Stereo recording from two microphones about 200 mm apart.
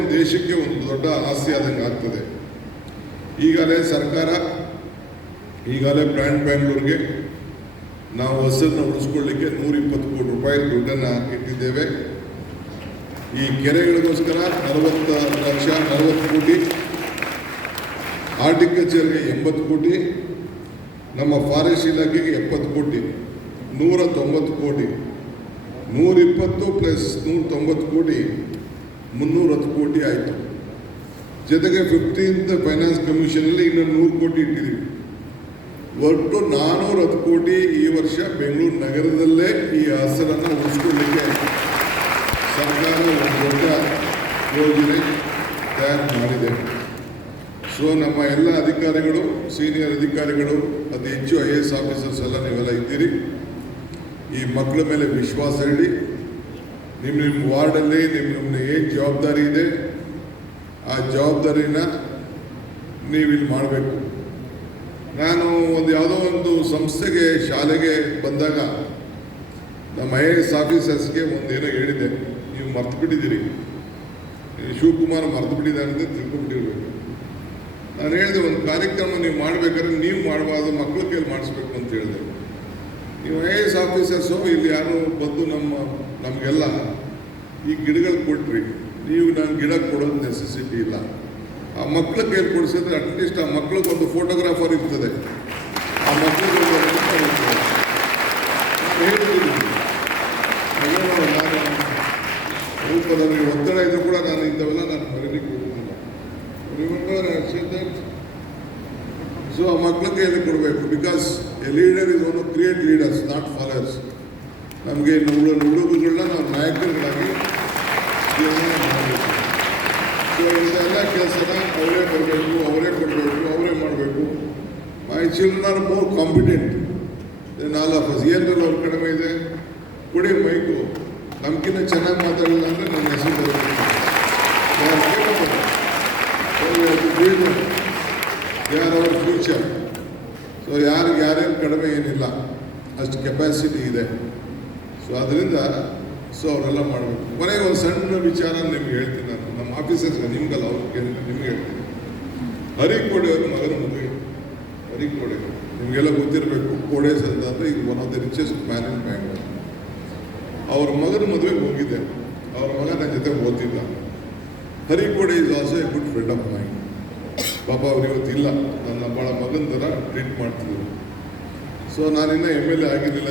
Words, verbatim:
ದೇಶಕ್ಕೆ ಒಂದು ದೊಡ್ಡ ಆಸ್ತಿ ಆದಂಗೆ ಆಗ್ತದೆ. ಈಗಲೇ ಸರ್ಕಾರ ಈಗಲೇ ಬ್ರ್ಯಾಂಡ್ ಬ್ಯಾಂಗ್ಳೂರ್ಗೆ ನಾವು ಹಸನ್ನು ಉಳಿಸ್ಕೊಳ್ಳಿಕ್ಕೆ ನೂರ ಇಪ್ಪತ್ತು ಕೋಟಿ ರೂಪಾಯಿ ದುಡ್ಡನ್ನು ಇಟ್ಟಿದ್ದೇವೆ. ಈ ಕೆರೆಗಳಿಗೋಸ್ಕರ ನಲವತ್ತು ಲಕ್ಷ ನಲವತ್ತು ಕೋಟಿ, ಹಾರ್ಟಿಕಲ್ಚರ್ಗೆ ಎಂಬತ್ತು ಕೋಟಿ, ನಮ್ಮ ಫಾರೆಸ್ಟ್ ಇಲಾಖೆಗೆ ಎಪ್ಪತ್ತು ಕೋಟಿ, ನೂರ ತೊಂಬತ್ತು ಕೋಟಿ, ನೂರ ಇಪ್ಪತ್ತು ಪ್ಲಸ್ ನೂರ ತೊಂಬತ್ತು ಕೋಟಿ ಮುನ್ನೂರ ಹತ್ತು ಕೋಟಿ ಆಯಿತು. ಜೊತೆಗೆ ಫಿಫ್ಟೀನ್ತ್ ಫೈನಾನ್ಸ್ ಕಮಿಷನಲ್ಲಿ ಇನ್ನೊಂದು ನೂರು ಕೋಟಿ ಇಟ್ಟಿದ್ದೀವಿ. ಒಟ್ಟು ನಾನ್ನೂರ ಹತ್ತು ಕೋಟಿ ಈ ವರ್ಷ ಬೆಂಗಳೂರು ನಗರದಲ್ಲೇ ಈ ಹಸರನ್ನು ಉಳಿಸ್ಕೊಳ್ಳಿಕ್ಕೆ ಸರ್ಕಾರ ಒಂದು ದೊಡ್ಡ ಯೋಜನೆ ತಯಾರು ಮಾಡಿದೆ. ಸೊ ನಮ್ಮ ಎಲ್ಲ ಅಧಿಕಾರಿಗಳು, ಸೀನಿಯರ್ ಅಧಿಕಾರಿಗಳು, ಅತಿ ಹೆಚ್ಚು ಐ ಎ ಎಸ್ ಆಫೀಸರ್ಸ್ ಎಲ್ಲ ನೀವೆಲ್ಲ ಇದ್ದೀರಿ. ಈ ಮಕ್ಕಳ ಮೇಲೆ ವಿಶ್ವಾಸ ಇಡಿ. ನಿಮ್ಮ ನಿಮ್ಮ ವಾರ್ಡಲ್ಲಿ ನಿಮ್ಮ ನಿಮ್ಮ ಏನು ಜವಾಬ್ದಾರಿ ಇದೆ ಆ ಜವಾಬ್ದಾರಿನ ನೀವಿಲ್ಲಿ ಮಾಡಬೇಕು. ನಾನು ಒಂದು ಯಾವುದೋ ಒಂದು ಸಂಸ್ಥೆಗೆ ಶಾಲೆಗೆ ಬಂದಾಗ ನಮ್ಮ ಐ ಎ ಎಸ್ ಆಫೀಸರ್ಸ್ಗೆ ಒಂದೇನೋ ಹೇಳಿದೆ, ನೀವು ಮರ್ತು ಬಿಟ್ಟಿದ್ದೀರಿ, ಶಿವಕುಮಾರ್ ಮರ್ತು ಬಿಟ್ಟಿದ್ದಾರೆ ಅಂತ ತಿಳ್ಕೊಂಡ್ಬಿಟ್ಟಿರ್ಬೇಕು. ನಾನು ಹೇಳಿದೆ, ಒಂದು ಕಾರ್ಯಕ್ರಮ ನೀವು ಮಾಡಬೇಕಾದ್ರೆ ನೀವು ಮಾಡಬಾರ್ದು, ಮಕ್ಕಳ ಕೈಲಿ ಮಾಡಿಸ್ಬೇಕು ಅಂತ ಹೇಳಿದೆ. ನೀವು ಐ ಎ ಎಸ್ ಆಫೀಸರ್ಸು ಇಲ್ಲಿ ಯಾರು ಬಂದು ನಮ್ಮ ನಮಗೆಲ್ಲ ಈ ಗಿಡಗಳು ಕೊಟ್ರಿ, ನೀವು ನಾನು ಗಿಡ ಕೊಡೋದು ನೆಸೆಸಿಟಿ ಇಲ್ಲ. ಆ ಮಕ್ಕಳ ಕೈಲಿ ಕೊಡಿಸಿದ್ರೆ ಅಟ್ಲೀಸ್ಟ್ ಆ ಮಕ್ಕಳಿಗೊಂದು ಫೋಟೋಗ್ರಾಫರ್ ಇರ್ತದೆ, ಆ ಮಕ್ಕಳಿಗೆ ಹೇಳ್ತೀನಿ. ನಾನು ಸ್ವಲ್ಪ ನನಗೆ ಒತ್ತಡ ಇದ್ರೂ ಕೂಡ ನಾನು ಇಂಥವೆಲ್ಲ ನಾನು ಮರೀಲಿಕ್ಕೆ ಹೋಗ್ತಿಲ್ಲ. Remember that. ಸೊ ಆ ಮಕ್ಕಳ ಕೈಯಲ್ಲಿ ಕೊಡಬೇಕು. Because A leader is one of create leaders, not followers. ನಮಗೆ ಹುಡುಗರುಗಳನ್ನ ನಾವು ನಾಯಕರುಗಳಾಗಿ ಮಾಡಬೇಕು. ಸೊ ಇದೆಲ್ಲ ಕೆಲಸನ ಅವರೇ ಬರಬೇಕು, ಅವರೇ ಕೊಡಬೇಕು, ಅವರೇ ಮಾಡಬೇಕು. My children are more competent then all of us. ಏನರಲ್ಲಿ ಅವ್ರ ಕಡಿಮೆ ಇದೆ, ಕೊಡಿ ಮೈಕು. ನಮ್ಗಿಂತ ಚೆನ್ನಾಗಿ ಮಾತಾಡಿಲ್ಲ ಅಂದರೆ ನನ್ನ ಹೆಸರು ಬರಬೇಕು. They are our future. So ಯಾರಿಗೆ ಯಾರೇನು ಕಡಿಮೆ ಏನಿಲ್ಲ, ಅಷ್ಟು ಕೆಪಾಸಿಟಿ ಇದೆ. ಸೊ ಅದರಿಂದ ಸೊ ಅವರೆಲ್ಲ ಮಾಡಬೇಕು. ಕೊನೆಗೆ ಒಂದು ಸಣ್ಣ ವಿಚಾರ ನಿಮ್ಗೆ ಹೇಳ್ತೀನಿ ನಾನು, ನಮ್ಮ ಆಫೀಸರ್ಸ್ಗೆ, ನಿಮ್ಗಲ್ಲ, ಅವ್ರಿಗೆ ನಿಮ್ಗೆ ಹೇಳ್ತೀನಿ. ಹರಿಕೋಡೆ ಅವ್ರ ಮಗನ ಮದುವೆ. ಹರಿಕೋಡೆ ನಿಮಗೆಲ್ಲ ಗೊತ್ತಿರಬೇಕು. ಕೋಡೇಸ್ ಅಂತ ಅಂದರೆ ಇದು one of the richest man in Bangalore. ಅವ್ರ ಮಗನ ಮದುವೆಗೆ ಹೋಗಿದ್ದೆ. ಅವ್ರ ಮಗ ನನ್ನ ಜೊತೆ ಓದ್ತಿದ್ದ. ಹರಿಕೋಡೆ is also A good friend of mind. ಪಾಪ ಅವ್ರು ಇವತ್ತಿಲ್ಲ, ನನ್ನ ಭಾಳ ಮಗನ ಥರ ಟ್ರೀಟ್ ಮಾಡ್ತಿದ್ರು. ಸೊ ನಾನಿನ್ನ ಎಮ್ ಎಲ್ ಎ ಆಗಿರಲಿಲ್ಲ.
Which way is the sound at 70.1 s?
50° right (ahead or behind).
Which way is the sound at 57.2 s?
50° right (ahead or behind).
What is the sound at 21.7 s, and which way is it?
A man's voice, 50° right (ahead or behind).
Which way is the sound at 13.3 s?
50° right (ahead or behind).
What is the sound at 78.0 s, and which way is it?
A man's voice, 50° right (ahead or behind).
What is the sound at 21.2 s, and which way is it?
A man's voice, 50° right (ahead or behind).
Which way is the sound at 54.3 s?
50° right (ahead or behind).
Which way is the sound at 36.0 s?
50° right (ahead or behind).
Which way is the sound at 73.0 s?
50° right (ahead or behind).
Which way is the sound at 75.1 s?
50° right (ahead or behind).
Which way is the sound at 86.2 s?
50° right (ahead or behind).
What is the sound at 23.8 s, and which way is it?
A man's voice, 50° right (ahead or behind).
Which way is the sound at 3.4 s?
50° right (ahead or behind).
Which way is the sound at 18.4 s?
50° right (ahead or behind).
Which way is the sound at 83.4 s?
50° right (ahead or behind).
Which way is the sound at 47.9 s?
50° right (ahead or behind).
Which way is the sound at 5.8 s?
50° right (ahead or behind).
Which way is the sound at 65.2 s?
50° right (ahead or behind).